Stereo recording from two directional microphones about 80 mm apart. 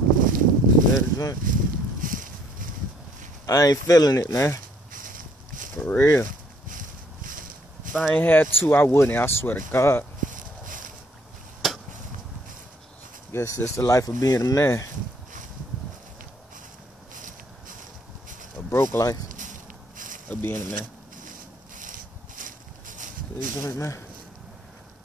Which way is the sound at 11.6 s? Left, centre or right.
Centre.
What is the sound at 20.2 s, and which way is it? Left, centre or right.
Speech, left.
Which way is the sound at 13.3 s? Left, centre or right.
Left.